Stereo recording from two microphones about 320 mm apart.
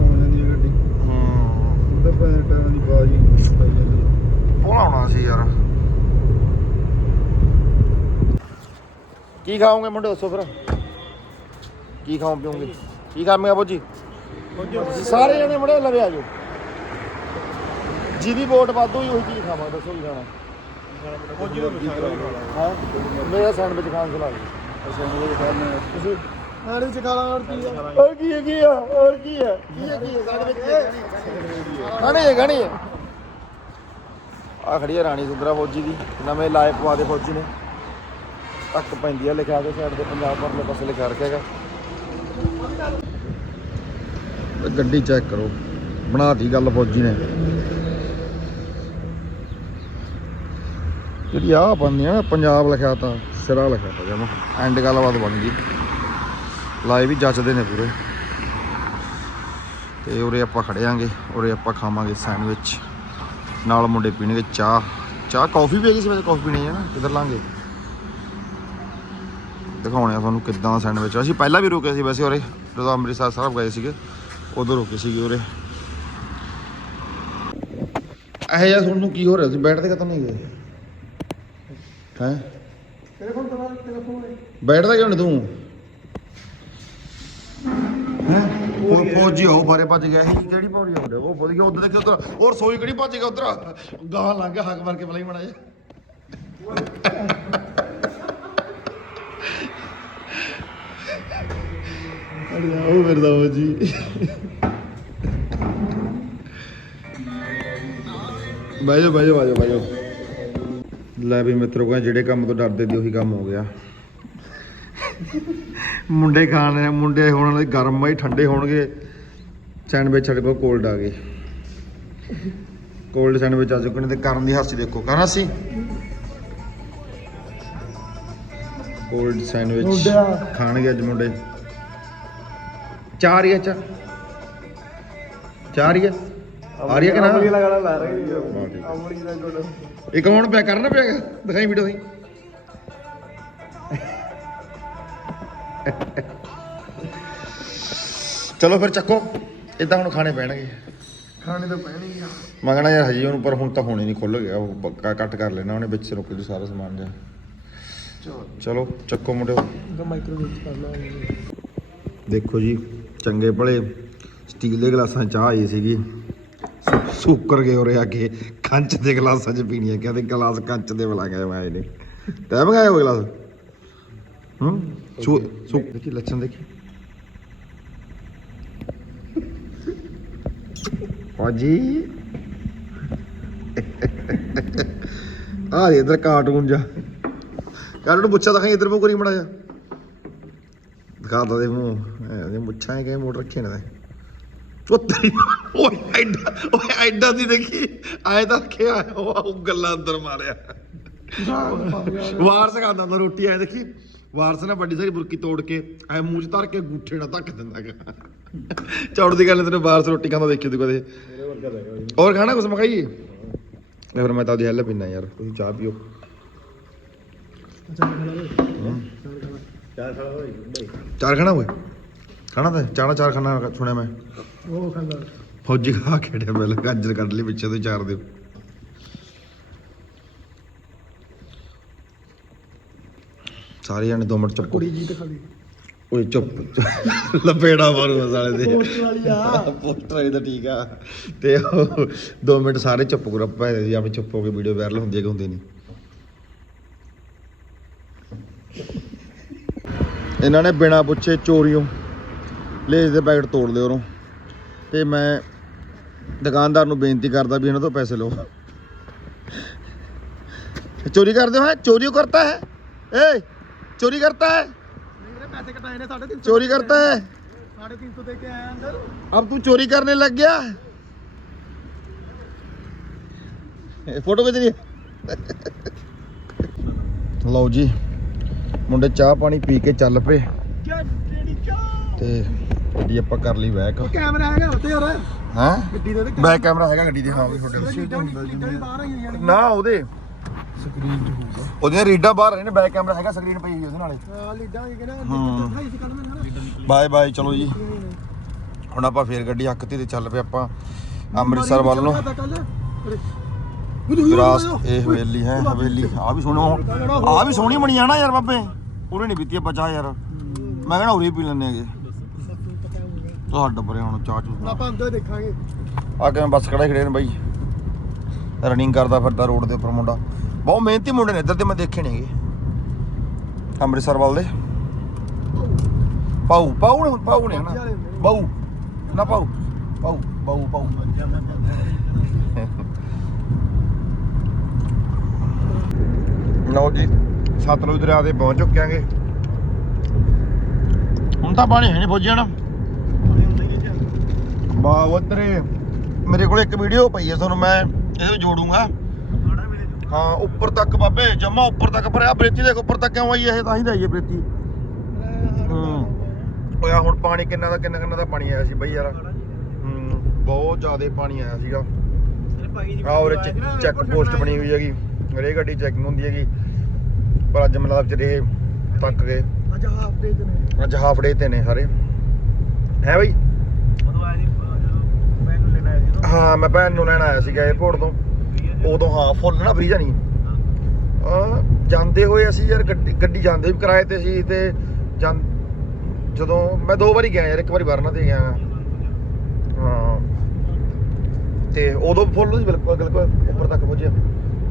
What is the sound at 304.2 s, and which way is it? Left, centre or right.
Speech, centre.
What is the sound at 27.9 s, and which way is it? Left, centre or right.
A man's voice, centre.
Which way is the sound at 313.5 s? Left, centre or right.
Centre.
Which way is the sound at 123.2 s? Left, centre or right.
Centre.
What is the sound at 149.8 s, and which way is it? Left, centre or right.
A man's voice, centre.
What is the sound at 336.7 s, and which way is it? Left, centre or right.
Speech, centre.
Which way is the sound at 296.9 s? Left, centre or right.
Left.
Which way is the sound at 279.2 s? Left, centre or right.
Centre.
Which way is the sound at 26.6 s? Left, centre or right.
Centre.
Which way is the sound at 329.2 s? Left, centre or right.
Centre.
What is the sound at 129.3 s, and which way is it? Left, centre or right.
A man's voice, centre.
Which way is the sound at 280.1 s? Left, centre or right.
Right.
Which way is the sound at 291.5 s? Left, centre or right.
Centre.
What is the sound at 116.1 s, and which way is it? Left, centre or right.
A man's voice, centre.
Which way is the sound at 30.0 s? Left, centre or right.
Centre.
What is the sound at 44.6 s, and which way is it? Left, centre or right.
A man's voice, centre.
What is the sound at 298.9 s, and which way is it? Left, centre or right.
Speech, centre.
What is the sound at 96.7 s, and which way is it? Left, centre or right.
A man's voice, centre.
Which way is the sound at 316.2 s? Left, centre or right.
Centre.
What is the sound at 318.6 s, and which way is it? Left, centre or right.
Speech, centre.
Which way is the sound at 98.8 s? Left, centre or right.
Centre.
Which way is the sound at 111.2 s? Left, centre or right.
Centre.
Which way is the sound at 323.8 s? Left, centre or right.
Centre.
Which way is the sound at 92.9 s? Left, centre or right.
Centre.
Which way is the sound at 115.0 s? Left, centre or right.
Centre.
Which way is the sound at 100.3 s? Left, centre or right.
Centre.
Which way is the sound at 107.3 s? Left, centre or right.
Centre.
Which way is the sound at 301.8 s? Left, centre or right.
Centre.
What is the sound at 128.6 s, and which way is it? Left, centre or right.
Music, centre.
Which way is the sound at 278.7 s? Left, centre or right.
Centre.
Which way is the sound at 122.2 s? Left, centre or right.
Left.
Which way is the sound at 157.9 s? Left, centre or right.
Centre.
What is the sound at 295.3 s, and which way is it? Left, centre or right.
Speech, centre.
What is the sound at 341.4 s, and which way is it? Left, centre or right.
Speech, centre.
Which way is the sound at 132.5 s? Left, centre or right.
Centre.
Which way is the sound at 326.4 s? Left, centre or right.
Centre.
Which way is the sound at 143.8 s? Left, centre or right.
Centre.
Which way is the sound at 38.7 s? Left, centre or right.
Centre.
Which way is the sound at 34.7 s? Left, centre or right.
Centre.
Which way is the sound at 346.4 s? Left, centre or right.
Centre.